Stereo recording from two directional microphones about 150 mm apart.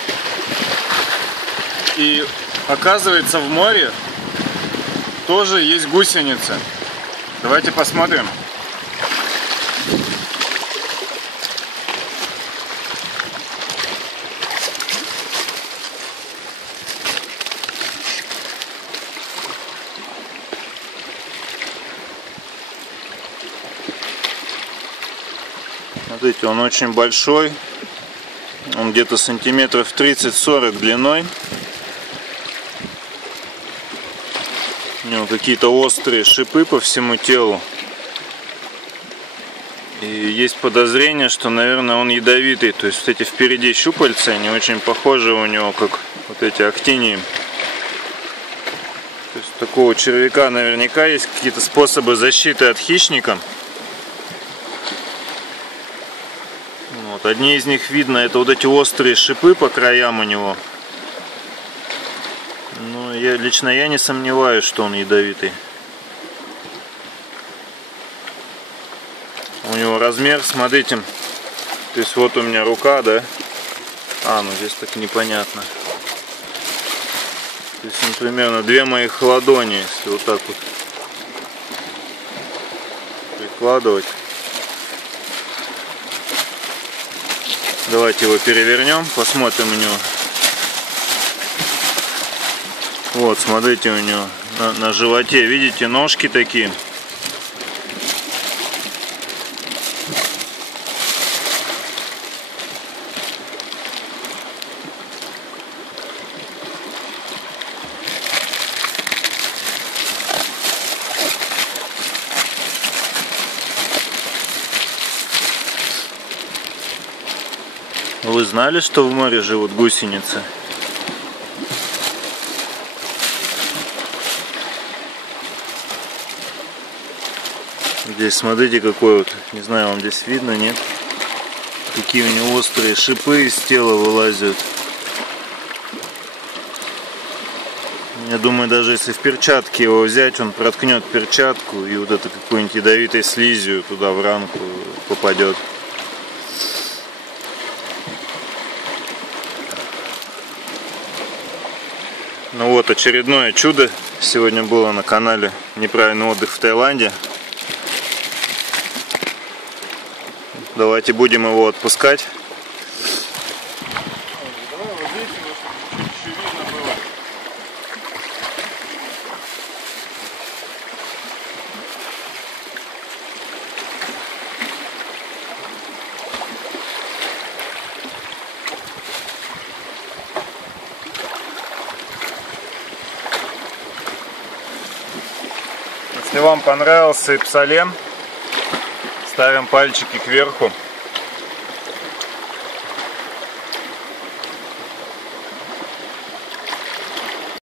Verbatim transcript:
И оказывается, в море тоже есть гусеницы. Давайте посмотрим. Смотрите, он очень большой. Он где-то сантиметров тридцать-сорок длиной. У него какие-то острые шипы по всему телу. И есть подозрение, что, наверное, он ядовитый. То есть вот эти впереди щупальца, они очень похожи у него, как вот эти актинии. То есть у такого червяка наверняка есть какие-то способы защиты от хищника. Вот. Одни из них видно, это вот эти острые шипы по краям у него. Но я, лично я не сомневаюсь, что он ядовитый. У него размер, смотрите, то есть вот у меня рука, да? А, ну здесь так непонятно. То есть, ну, примерно две моих ладони, если вот так вот прикладывать. Давайте его перевернем, посмотрим у него. Вот, смотрите, у него на, на животе, видите, ножки такие. Вы знали, что в море живут гусеницы? Здесь смотрите, какой вот, не знаю, вам здесь видно, нет? Какие у него острые шипы из тела вылазят. Я думаю, даже если в перчатке его взять, он проткнет перчатку, и вот это какой-нибудь ядовитой слизью туда в ранку попадет. Ну вот, очередное чудо сегодня было на канале «Неправильный отдых в Таиланде». Давайте будем его отпускать. Если вам понравился Ипсалем, ставим пальчики кверху.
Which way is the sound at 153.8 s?
25° right (ahead or behind).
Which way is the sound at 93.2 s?
10° right (ahead or behind).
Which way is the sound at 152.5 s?
15° right (ahead or behind).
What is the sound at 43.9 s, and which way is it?
Speech, 10° right (ahead or behind).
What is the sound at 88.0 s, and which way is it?
Speech, 10° right (ahead or behind).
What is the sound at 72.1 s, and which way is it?
Speech, 5° right (ahead or behind).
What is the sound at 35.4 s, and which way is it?
Speech, 30° right (ahead or behind).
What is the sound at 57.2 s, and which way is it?
Speech, 5° right (ahead or behind).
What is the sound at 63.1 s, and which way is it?
Speech, 5° right (ahead or behind).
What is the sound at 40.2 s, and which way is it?
Speech, 10° right (ahead or behind).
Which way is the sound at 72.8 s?
15° right (ahead or behind).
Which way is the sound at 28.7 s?
30° right (ahead or behind).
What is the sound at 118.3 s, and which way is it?
Speech, 10° right (ahead or behind).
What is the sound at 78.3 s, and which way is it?
Speech, 10° right (ahead or behind).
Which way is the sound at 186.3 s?
20° left (ahead or behind).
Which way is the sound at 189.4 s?
15° left (ahead or behind).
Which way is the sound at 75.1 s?
5° right (ahead or behind).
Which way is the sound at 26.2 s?
25° right (ahead or behind).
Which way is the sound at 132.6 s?
30° right (ahead or behind).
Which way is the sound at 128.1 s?
20° right (ahead or behind).